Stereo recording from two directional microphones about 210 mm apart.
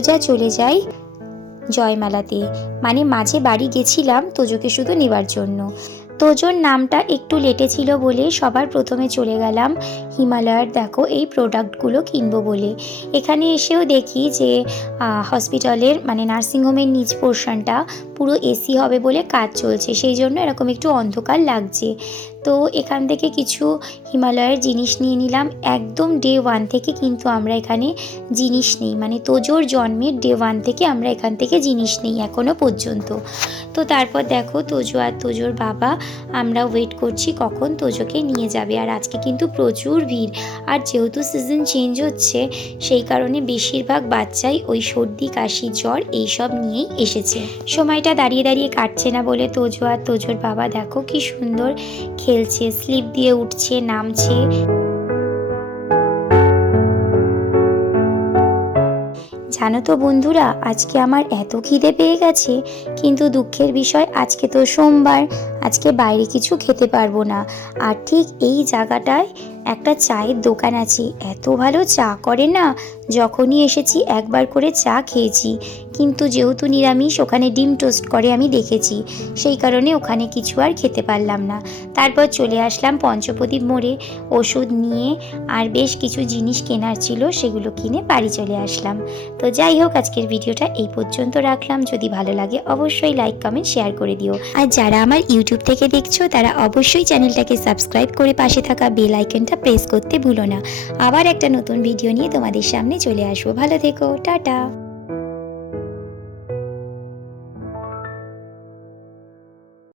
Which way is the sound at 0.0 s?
15° left (ahead or behind).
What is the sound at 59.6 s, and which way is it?
A woman's voice, 5° left (ahead or behind).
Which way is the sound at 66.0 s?
15° left (ahead or behind).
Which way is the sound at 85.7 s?
25° right (ahead or behind).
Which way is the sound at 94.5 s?
40° left (ahead or behind).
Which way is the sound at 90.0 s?
20° right (ahead or behind).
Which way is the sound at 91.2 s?
10° left (ahead or behind).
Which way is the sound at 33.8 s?
Centre (ahead or behind).